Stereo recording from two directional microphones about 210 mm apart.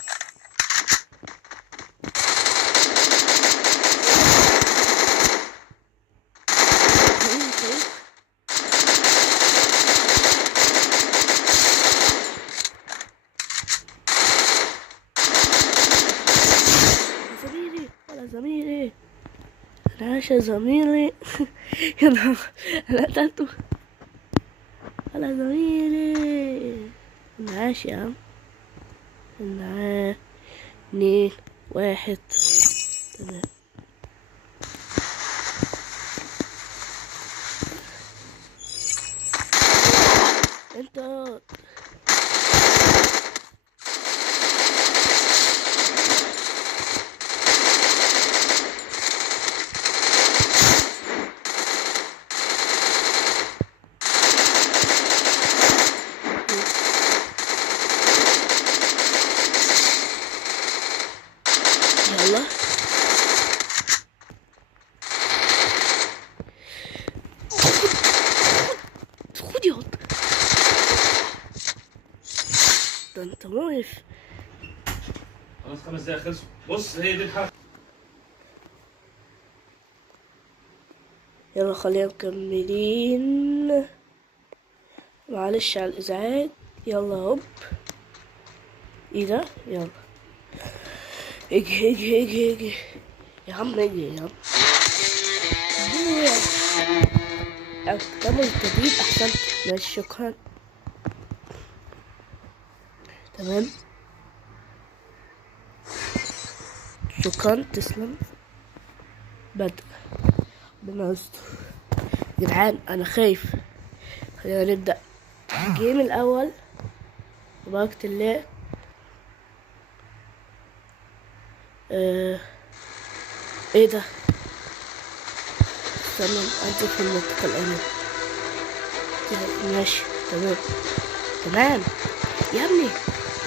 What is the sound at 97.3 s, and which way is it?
Music, 55° left (ahead or behind).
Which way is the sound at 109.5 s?
5° left (ahead or behind).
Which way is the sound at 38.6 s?
55° left (ahead or behind).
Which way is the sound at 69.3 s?
5° right (ahead or behind).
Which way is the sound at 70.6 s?
50° left (ahead or behind).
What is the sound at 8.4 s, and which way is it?
Machine gun, 55° left (ahead or behind).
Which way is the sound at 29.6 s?
10° right (ahead or behind).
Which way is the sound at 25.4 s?
5° right (ahead or behind).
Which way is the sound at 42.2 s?
55° left (ahead or behind).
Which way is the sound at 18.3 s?
10° right (ahead or behind).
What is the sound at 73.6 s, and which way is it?
Mantra, 10° right (ahead or behind).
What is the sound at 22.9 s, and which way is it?
Speech, 25° right (ahead or behind).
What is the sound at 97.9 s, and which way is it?
Speech, 55° left (ahead or behind).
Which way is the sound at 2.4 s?
55° left (ahead or behind).